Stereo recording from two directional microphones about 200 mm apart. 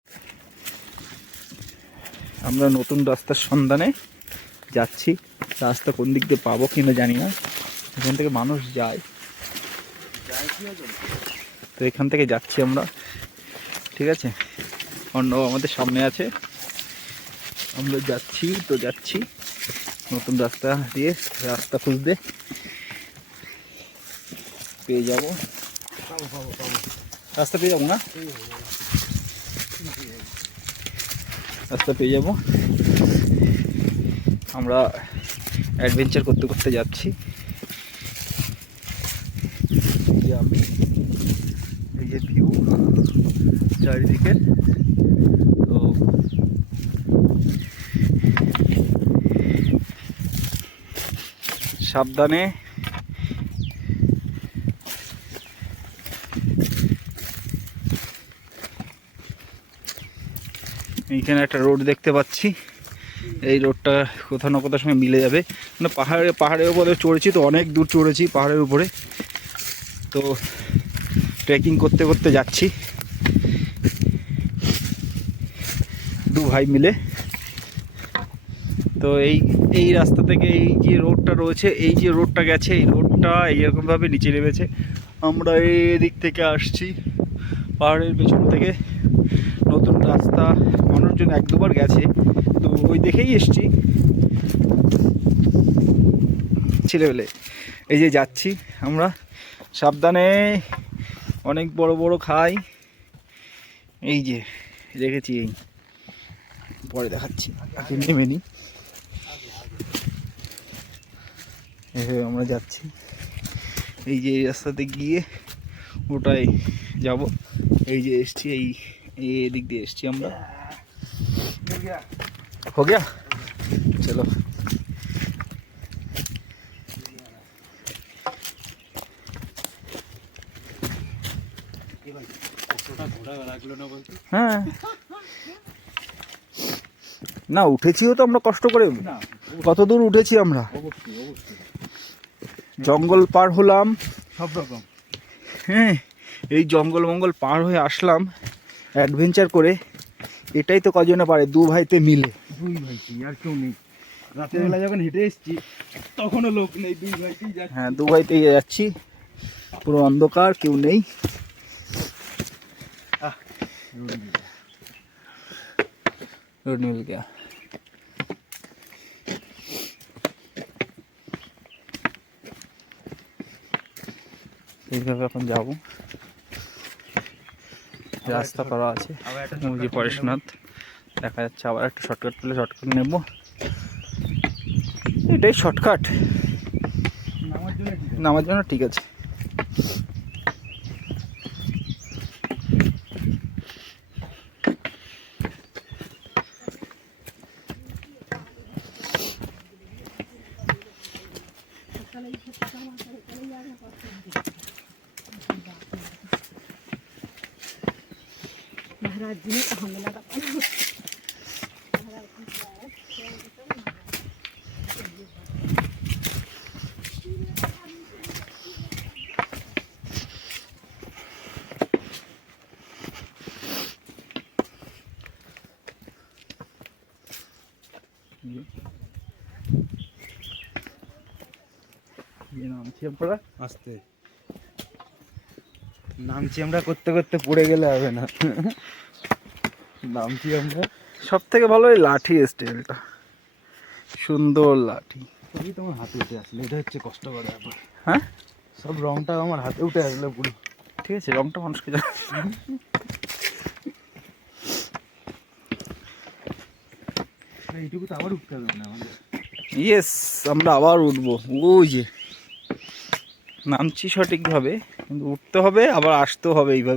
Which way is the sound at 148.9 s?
20° left (ahead or behind).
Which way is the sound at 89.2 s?
5° left (ahead or behind).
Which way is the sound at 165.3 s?
15° left (ahead or behind).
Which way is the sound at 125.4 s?
60° right (ahead or behind).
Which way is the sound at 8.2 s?
25° left (ahead or behind).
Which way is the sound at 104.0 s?
5° left (ahead or behind).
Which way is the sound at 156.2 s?
40° left (ahead or behind).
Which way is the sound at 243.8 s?
15° left (ahead or behind).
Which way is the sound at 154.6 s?
40° left (ahead or behind).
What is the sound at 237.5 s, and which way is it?
Speech, 20° left (ahead or behind).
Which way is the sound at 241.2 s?
10° left (ahead or behind).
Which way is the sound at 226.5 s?
35° right (ahead or behind).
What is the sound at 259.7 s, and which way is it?
Speech, 10° left (ahead or behind).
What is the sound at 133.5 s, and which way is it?
Speech, 25° left (ahead or behind).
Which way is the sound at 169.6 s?
25° left (ahead or behind).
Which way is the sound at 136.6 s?
20° left (ahead or behind).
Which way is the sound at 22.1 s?
25° left (ahead or behind).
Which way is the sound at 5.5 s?
30° left (ahead or behind).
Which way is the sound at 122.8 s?
20° left (ahead or behind).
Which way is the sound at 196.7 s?
55° right (ahead or behind).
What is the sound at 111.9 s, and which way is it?
Speech, 20° left (ahead or behind).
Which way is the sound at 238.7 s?
5° right (ahead or behind).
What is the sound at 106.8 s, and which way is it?
Speech, 20° left (ahead or behind).